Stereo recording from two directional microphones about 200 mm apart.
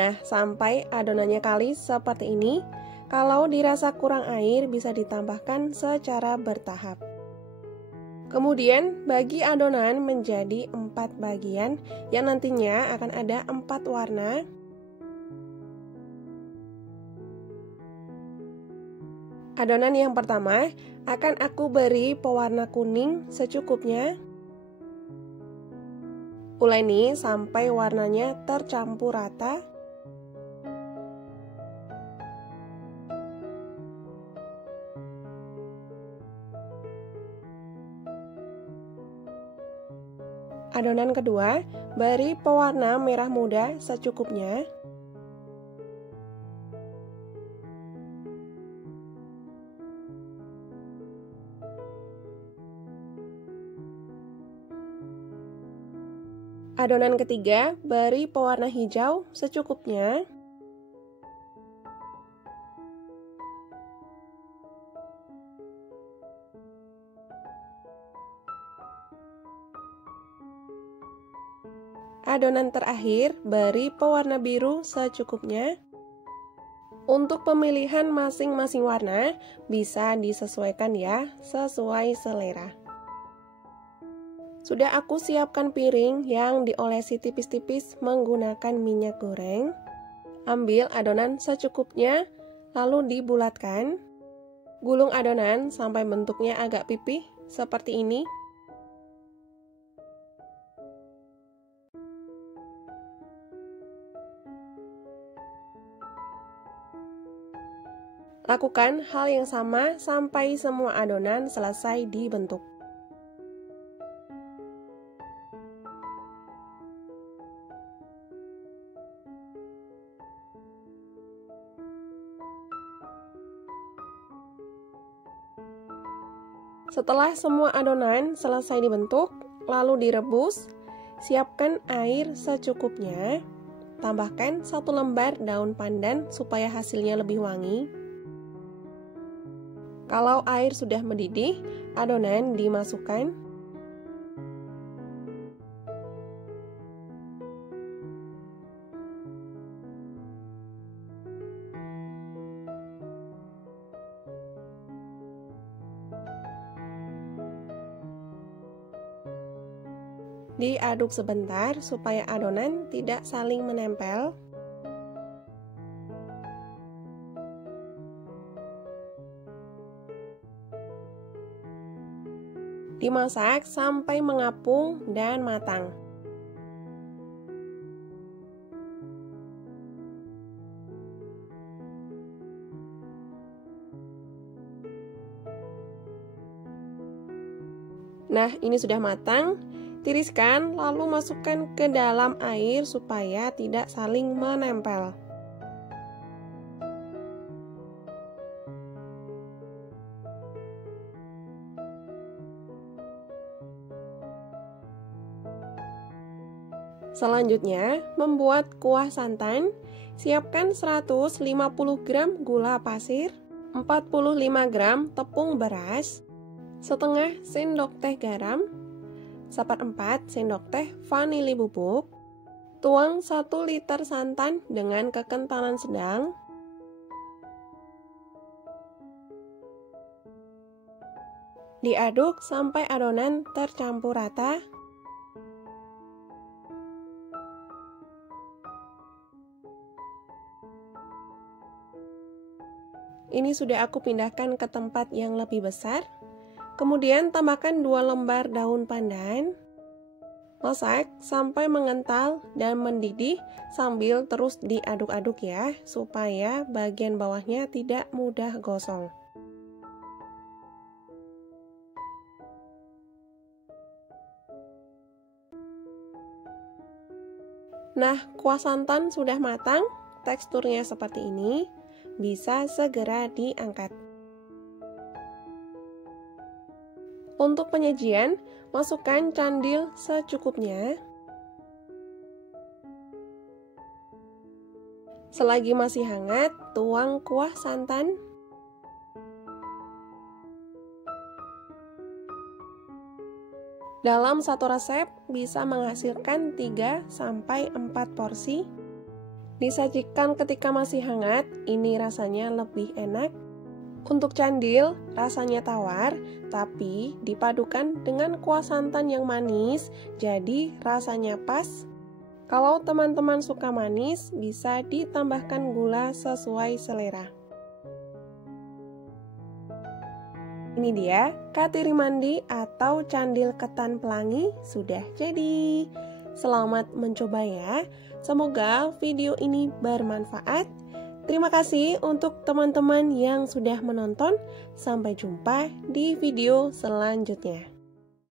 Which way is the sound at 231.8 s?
25° right (ahead or behind).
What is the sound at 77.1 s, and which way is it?
A woman's voice, 25° right (ahead or behind).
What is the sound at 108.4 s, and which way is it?
A woman's voice, 25° right (ahead or behind).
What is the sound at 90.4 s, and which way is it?
A woman's voice, 25° right (ahead or behind).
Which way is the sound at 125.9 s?
Centre (ahead or behind).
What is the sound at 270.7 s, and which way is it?
A woman's voice, 25° right (ahead or behind).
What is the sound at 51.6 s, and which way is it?
Music, 5° right (ahead or behind).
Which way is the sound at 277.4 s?
25° right (ahead or behind).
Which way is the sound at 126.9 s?
25° right (ahead or behind).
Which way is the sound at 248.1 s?
25° right (ahead or behind).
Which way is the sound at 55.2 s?
Centre (ahead or behind).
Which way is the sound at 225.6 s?
25° right (ahead or behind).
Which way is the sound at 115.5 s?
Centre (ahead or behind).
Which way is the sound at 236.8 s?
5° left (ahead or behind).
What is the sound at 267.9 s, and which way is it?
Speech, 25° right (ahead or behind).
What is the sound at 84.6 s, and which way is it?
A woman's voice, 25° right (ahead or behind).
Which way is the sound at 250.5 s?
25° right (ahead or behind).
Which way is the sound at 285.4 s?
30° right (ahead or behind).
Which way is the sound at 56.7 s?
25° right (ahead or behind).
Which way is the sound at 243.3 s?
25° right (ahead or behind).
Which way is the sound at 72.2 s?
25° right (ahead or behind).